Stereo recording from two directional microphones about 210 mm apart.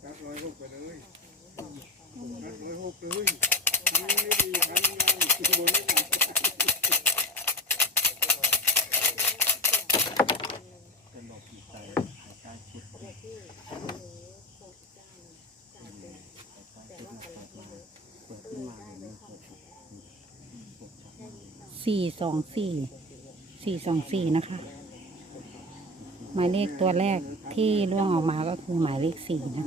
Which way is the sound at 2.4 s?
45° right (ahead or behind).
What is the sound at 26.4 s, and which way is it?
Speech, 25° right (ahead or behind).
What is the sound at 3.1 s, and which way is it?
Ratchet, 10° left (ahead or behind).